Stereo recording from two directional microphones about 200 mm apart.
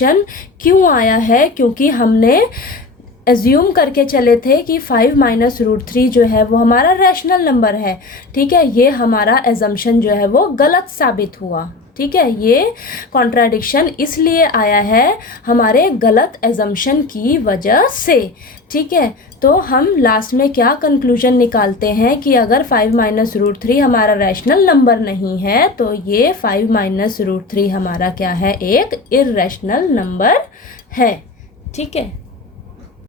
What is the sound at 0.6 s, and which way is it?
A woman's voice, 40° left (ahead or behind).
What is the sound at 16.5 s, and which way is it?
A woman's voice, 45° left (ahead or behind).